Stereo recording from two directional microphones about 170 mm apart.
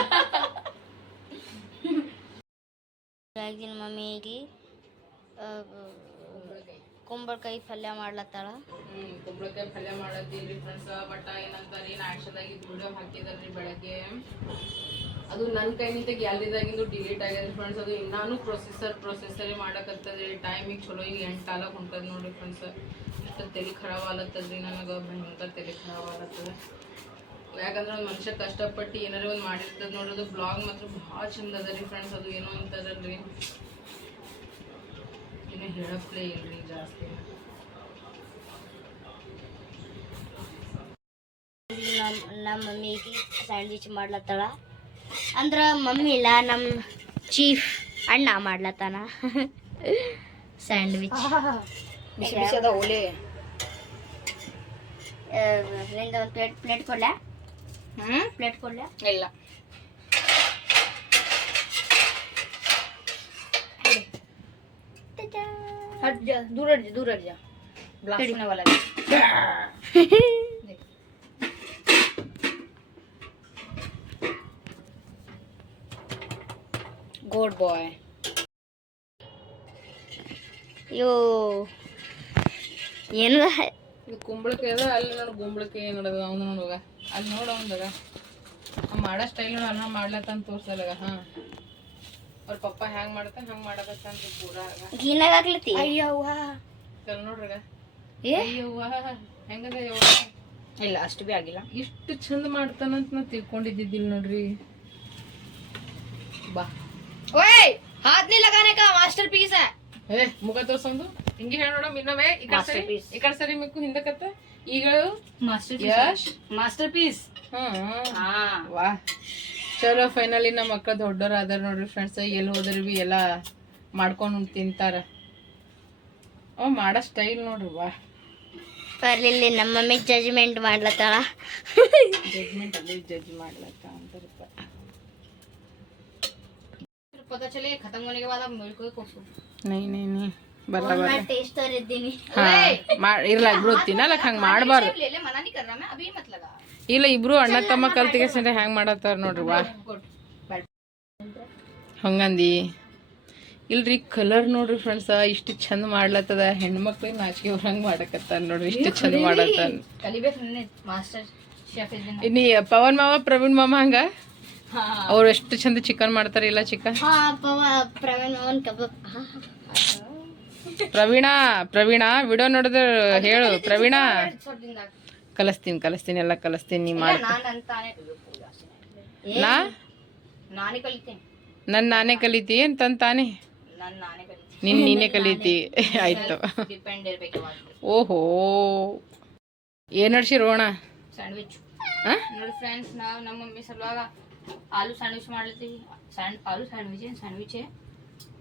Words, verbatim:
ಆಗಿನ ಮಮ್ಮಿ ಇಲ್ಲಿ ಕುಂಬಳಕಾಯಿ ಪಲ್ಯ ಮಾಡ್ಲತ್ತಾಳ. ಕುಂಬಳಕಾಯಿ ಪಲ್ಯ ಮಾಡತ್ತೀನ್ರಿ ಫ್ರೆಂಡ್ಸ್. ಬಟ್ ಏನಂತಾರಿ ನಾಕ್ಷದಾಗಿ ವಿಡಿಯೋ ಹಾಕಿದ್ರಿ ಬೆಳಗ್ಗೆ, ಅದು ನನ್ನ ಕೈನಿಂದ ಗ್ಯಾಲರಿದಾಗಿಂದು ಡಿಲೀಟ್ ಆಗ್ಯದ್ರಿ ಫ್ರೆಂಡ್ಸ್. ಅದು ಇನ್ನೂ ಪ್ರೊಸೆಸರ್ ಪ್ರೊಸೆಸರೇ ಮಾಡಕತ್ತದ್ರಿ. ಟೈಮಿಗೆ ಚಲೋ ಈಗ ಎಂಟು ಕಾಲಕ್ಕೆ ಹೊಂಟದ ನೋಡ್ರಿ ಫ್ರೆಂಡ್ಸ್. ಇಷ್ಟು ತಲೆ ಖರಾಬ್ ಆಲತ್ತದ್ರಿ ನನಗೆ, ಭಯಂಕರ ತಲೆ ಖರಾಬ್ ಆಲತ್ತದ. ಯಾಕಂದ್ರೆ ಒಂದು ಮನುಷ್ಯ ಕಷ್ಟಪಟ್ಟು ಏನಾರು ಒಂದು ಮಾಡಿರ್ತದೆ ನೋಡೋದು. ಬ್ಲಾಗ್ ಮಾತ್ರ ಭಾಳ ಚಂದ ಅದ ರೀ ಫ್ರೆಂಡ್ಸ್. ಅದು ಏನೋ ಅಂತಾರಲ್ರಿ, ಇನ್ನೂ ಹೇಳಪ್ಲೇ ಇಲ್ರಿ ಜಾಸ್ತಿ. ನಮ್ಮ ಮಮ್ಮಿಗೆ ಸ್ಯಾಂಡ್ವಿಚ್ ಮಾಡ್ಲತ್ತಾಳ. ಅಂದ್ರೆ ಮಮ್ಮಿ ಇಲ್ಲ, ನಮ್ಮ ಚೀಫ್ ಅಣ್ಣ ಮಾಡ್ಲತ್ತಾನ ಸ್ಯಾಂಡ್ವಿಚ್. ನಿಂದ ಒಂದು ಪ್ಲೇಟ್ ಪ್ಲೇಟ್ ಕೊಡ್ಲಾ? ಹ್ಞೂ ಪ್ಲೇಟ್ ಕೊಡ್ಲಾ? ಇಲ್ಲ, हट जा, दूर हट जा, दूर हट जा, ब्लास्ट होने वाला है. Good boy. यो ಏನದ ಇದು ಕುಂಬಳಕಾಯಿ ಅದ. ಅಲ್ಲಿ ನೋಡು ಕುಂಬಳಕಾಯಿ ನೋಡೋದು ಅವನು ನೋಡುವಾಗ ಅಲ್ಲಿ ನೋಡು ಅವನದಾಗ ಮಾಡೋ ಸ್ಟೈಲ್ ನೋಡು. ಅನ್ನ ಮಾಡ್ಲತ್ತಂತ ತೋರ್ಸಲ್ಲಾಗ. ಹಾಂ ಅವ್ರ ಪಪ್ಪ ಹೆಂಗೆ ಮಾಡ್ತಾನೆ ಹಂಗೆ ಮಾಡಕತ್ತಂತ ಪೂರಾ ಗೀನಾಗ ಹಾಕ್ಲತ್ತಿ. ಅಯ್ಯವ್ವ ಕಲ್ ನೋಡ್ರಾಗ ಅಯ್ಯವ್ವ ಹೆಂಗದ ಯವ್ವ. ಇಲ್ಲ ಅಷ್ಟು ಭೀ ಆಗಿಲ್ಲ. ಇಷ್ಟು ಚಂದ ಮಾಡ್ತಾನಂತ ನಾ ತಿಳ್ಕೊಂಡಿದ್ದಿದ್ದಿಲ್ಲ ನೋಡ್ರಿ. ಬಾ ಓಯ್ हाथ नहीं लगाने का, मास्टर पीस है. ए ಮುಖ ತೋರ್ಸೊಂದು ಹಿಂಗೆ ಹೇಳ ನೋಡಮ್ ಇನ್ನೊಮ್ಮೆ. ಈ ಕಡೆ ಸರಿ, ಈ ಕಡೆ ಸರಿ ಮಿಕ್ಕು ಹಿಂದಕತ್ತ. ಈಗ ಮಾಸ್ಟರ್ ಪೀಸ್, ಮಾಸ್ಟರ್ ಪೀಸ್. ಹ್ಮ್ ಹಾ ವಾಹ್. ಚಲೋ ಫೈನಲಿ ನಮ್ಮ ಮಕ್ಕಳು ದೊಡ್ಡವ್ರು ಅದಾರ ನೋಡ್ರಿ ಫ್ರೆಂಡ್ಸ್. ಎಲ್ಲಿ ಹೋದ್ರಿ ಬಿ ಎಲ್ಲ ಮಾಡ್ಕೊಂಡು ತಿಂತಾರ. ಅವ ಮಾಡೋ ಸ್ಟೈಲ್ ನೋಡ್ರಿ ವಾ. ಬರ್ಲಿಲ್ಲಿ ನಮ್ಮ ಮಮ್ಮಿ ಜಜ್ಮೆಂಟ್ ಮಾಡ್ಲತ್ತಾಳ. ಜಜ್ಮೆಂಟ್ ಅಲ್ಲಿ ಜಡ್ಜ್ ಮಾಡ್ಲತ್ತ ಅಂತಾರಪ್ಪ. पता चले खत्म होने के बाद आप मेरे को कोसो. नहीं नहीं नहीं बता बता. मैं टेस्टर ಇದ್ದೀನಿ. हां ಇರಲ್ಲ ಇಬ್ರು ತಿನ್ನಲ್ಲ ಹಂಗ ಮಾಡಬಾರ್ದು. ले ले मना नहीं कर रहा मैं, अभी मत लगा. ಇಲ್ಲ ಇಬ್ರು ಅಣ್ಣ ತಮ್ಮ ಕಲ್ತಿಗೆ ಸಂಡೆ ಹ್ಯಾಂಗ ಮಾಡತ್ತಾರ ನೋಡ್ರಿ ವಾ. ಹಂಗಂದಿ ಇಲ್ರಿ ಕಲರ್ ನೋಡ್ರಿ ಫ್ರೆಂಡ್ಸ್. ಇಷ್ಟು ಚಂದ ಮಾಡ್ಲತ್ತದ. ಹೆಣ್ಮಕ್ಳಿಗೆ ನಾಚಿಕೆ ಬರಂಗ್ ಮಾಡಕತ್ತಾರ ನೋಡ್ರಿ. ಇಷ್ಟು ಚಂದ ಮಾಡತ್ತಾರ. ಕಲಿಬೇಕು ಮಾಸ್ಟರ್ ಶೆಫ್ ಇದನ್ನ. ಇನ್ನಿ ಪವನ್ ಮಾವ ಪ್ರವೀಣ್ ಮಾಮ ಹಂಗ ಅವ್ರು ಎಷ್ಟು ಚಂದ ಚಿಕನ್ ಮಾಡ್ತಾರೆ. ಇಲ್ಲ ಚಿಕನ್ ಪ್ರವೀಣ ಪ್ರವೀಣ ವಿಡಿಯೋ ನೋಡಿದ್ರೆ ಹೇಳು ಪ್ರವೀಣ. ಕಲಿಸ್ತೀನಿ ಕಲಿಸ್ತೀನಿ ಎಲ್ಲ ಕಲಿಸ್ತೀನಿ. ನೀ ಮಾಡ ನಾ ನನ್ ನಾನೇ ಕಲಿತಿ ಅಂತಂತ ತಾನೆ. ನಿನ್ ನೀನೇ ಕಲಿತಿ. ಆಯ್ತು. ಓಹೋ ಏನ್ ನಡ್ಸಿರೋಣ ಸ್ಯಾಂಡ್ವಿಚ್ ನೋಡಿ ಫ್ರೆಂಡ್ಸ್. ನಾವು ನಮ್ಮ ಮಮ್ಮಿ ಸಲುವಾಗ आलू सैंडविच मार लेते हैं. आलू सैंडविच है सैंडविच है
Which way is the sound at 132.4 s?
10° right (ahead or behind).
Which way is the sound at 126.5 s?
25° right (ahead or behind).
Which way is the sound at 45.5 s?
5° right (ahead or behind).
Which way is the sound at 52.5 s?
45° left (ahead or behind).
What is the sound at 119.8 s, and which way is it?
Speech, 25° right (ahead or behind).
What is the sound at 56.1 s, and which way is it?
A woman's voice, 15° right (ahead or behind).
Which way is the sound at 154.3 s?
15° right (ahead or behind).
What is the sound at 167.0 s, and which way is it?
Speech, 30° left (ahead or behind).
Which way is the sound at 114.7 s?
25° right (ahead or behind).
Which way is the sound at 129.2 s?
15° right (ahead or behind).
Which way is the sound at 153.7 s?
10° right (ahead or behind).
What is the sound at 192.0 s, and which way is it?
A woman's voice, 5° right (ahead or behind).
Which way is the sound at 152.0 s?
Centre (ahead or behind).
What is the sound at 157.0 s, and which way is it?
Speech, 30° right (ahead or behind).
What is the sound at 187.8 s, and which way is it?
A woman's voice, 5° right (ahead or behind).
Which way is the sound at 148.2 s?
15° right (ahead or behind).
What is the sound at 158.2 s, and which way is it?
Speech, 10° right (ahead or behind).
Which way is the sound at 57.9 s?
75° left (ahead or behind).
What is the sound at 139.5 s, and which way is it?
A woman's voice, 10° right (ahead or behind).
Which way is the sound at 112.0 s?
15° left (ahead or behind).